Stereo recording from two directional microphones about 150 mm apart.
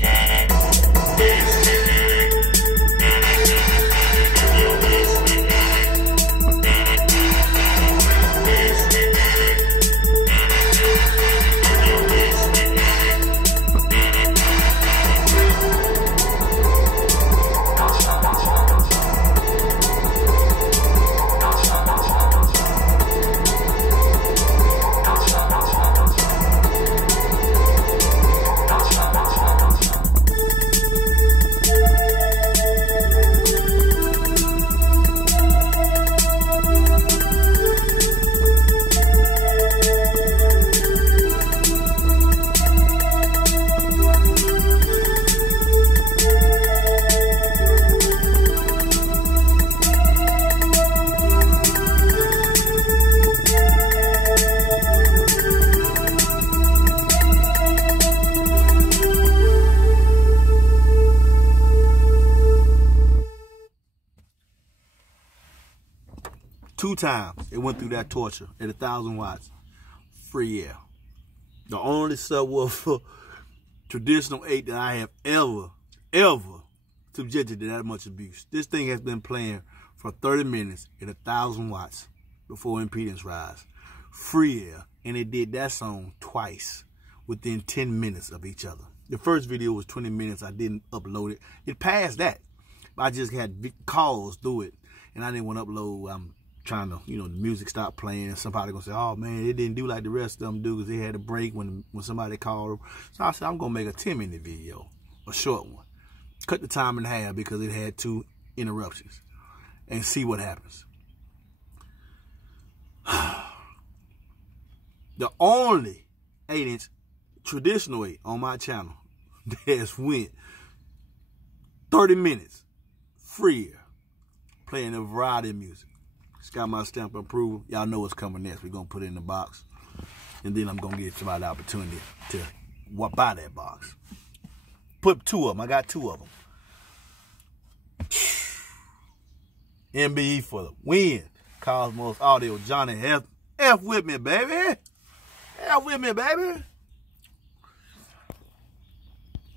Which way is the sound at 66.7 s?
15° right (ahead or behind).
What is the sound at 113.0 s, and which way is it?
Sigh, 15° right (ahead or behind).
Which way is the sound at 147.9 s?
10° right (ahead or behind).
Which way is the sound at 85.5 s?
15° right (ahead or behind).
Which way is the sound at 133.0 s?
15° right (ahead or behind).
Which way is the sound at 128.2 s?
20° right (ahead or behind).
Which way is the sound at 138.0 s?
10° right (ahead or behind).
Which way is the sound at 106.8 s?
20° right (ahead or behind).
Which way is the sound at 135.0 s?
10° right (ahead or behind).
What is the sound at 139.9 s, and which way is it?
A man's voice, 15° right (ahead or behind).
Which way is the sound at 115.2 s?
15° right (ahead or behind).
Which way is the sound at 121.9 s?
15° right (ahead or behind).